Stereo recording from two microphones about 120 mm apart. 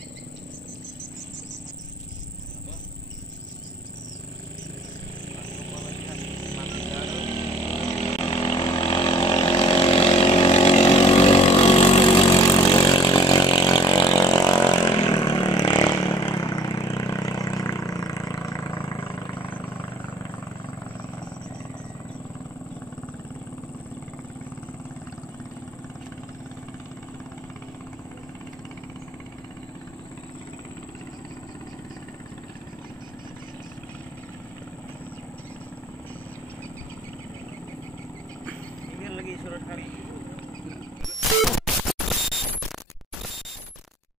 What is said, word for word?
Surut kali.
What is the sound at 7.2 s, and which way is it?
Vehicle, 45° left (ahead or behind).